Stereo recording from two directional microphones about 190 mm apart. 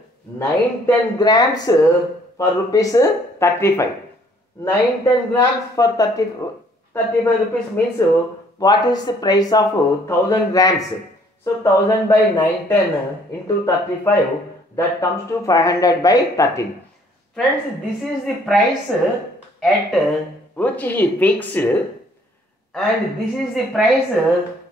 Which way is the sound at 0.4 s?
15° left (ahead or behind).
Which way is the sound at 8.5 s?
20° left (ahead or behind).